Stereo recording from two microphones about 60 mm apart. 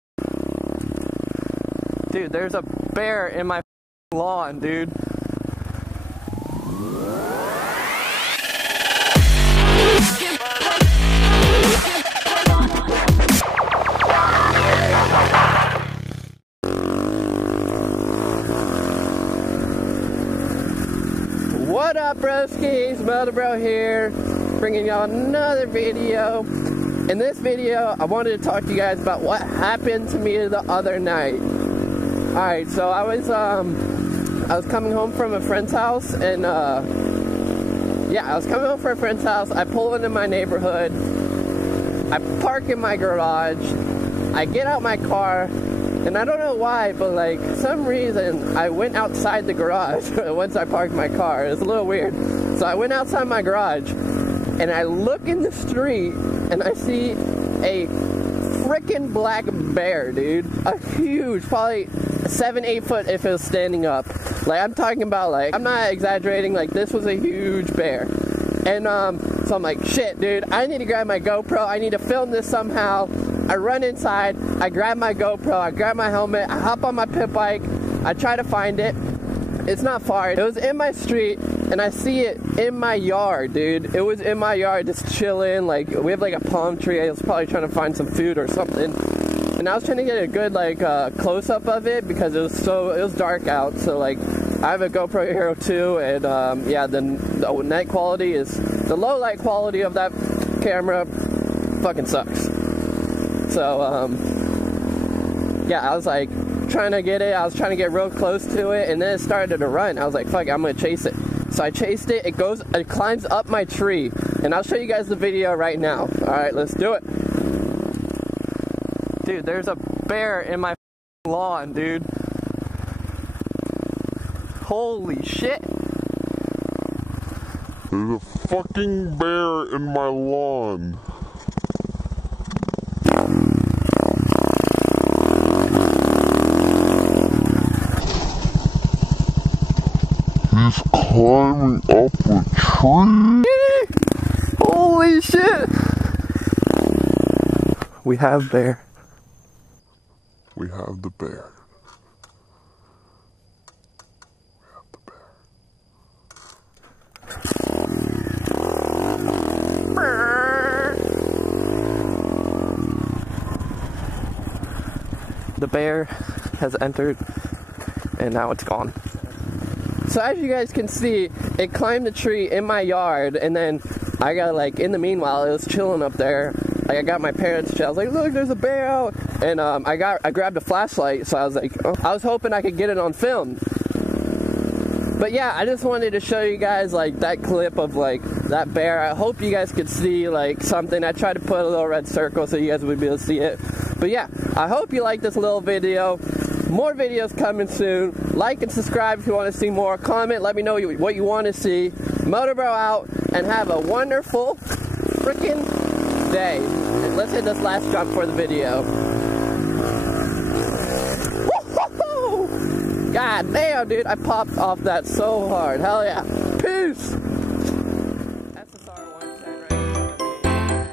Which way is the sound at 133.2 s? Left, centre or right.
Left.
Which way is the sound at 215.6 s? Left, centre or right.
Centre.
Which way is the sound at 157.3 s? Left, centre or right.
Left.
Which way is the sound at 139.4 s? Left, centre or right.
Left.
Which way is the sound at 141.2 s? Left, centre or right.
Centre.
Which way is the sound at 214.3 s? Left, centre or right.
Left.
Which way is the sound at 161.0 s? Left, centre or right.
Left.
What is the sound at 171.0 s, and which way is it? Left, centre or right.
Speech, centre.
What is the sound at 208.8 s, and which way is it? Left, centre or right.
Vehicle, left.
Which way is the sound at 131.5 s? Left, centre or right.
Left.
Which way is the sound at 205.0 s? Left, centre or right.
Left.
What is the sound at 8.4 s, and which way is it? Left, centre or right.
Music, centre.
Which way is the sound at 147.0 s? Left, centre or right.
Left.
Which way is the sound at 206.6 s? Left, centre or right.
Left.